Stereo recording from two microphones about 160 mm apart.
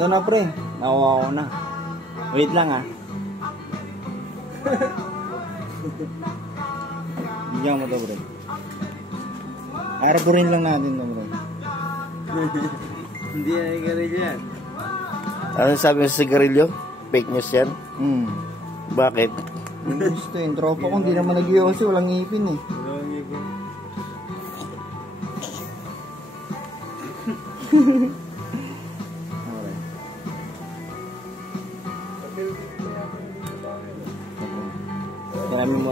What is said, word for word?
Ito na pre, nawawa ko na. Wait lang ah. Bigyan mo to pre. Arborin lang natin to pre. Hindi na sigarilyo yan. Ano sabi sa sigarilyo? Fake news yan? Hmm. Bakit? Gusto yung tropa ko, hindi naman nag-iossi, walang ngipin eh. Walang ngipin. Okay. Kaya mo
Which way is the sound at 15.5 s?
15° left (ahead or behind).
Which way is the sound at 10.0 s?
55° right (ahead or behind).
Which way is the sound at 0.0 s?
25° right (ahead or behind).